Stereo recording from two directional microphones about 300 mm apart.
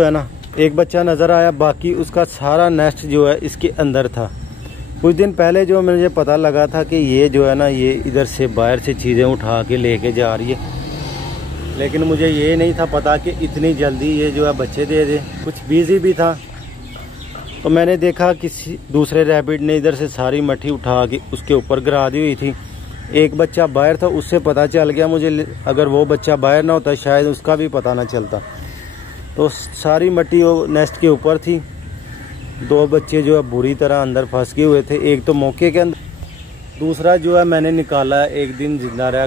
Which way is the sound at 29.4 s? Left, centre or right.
Centre.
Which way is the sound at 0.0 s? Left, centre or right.
Centre.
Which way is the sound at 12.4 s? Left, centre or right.
Right.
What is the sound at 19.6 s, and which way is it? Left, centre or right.
Speech, centre.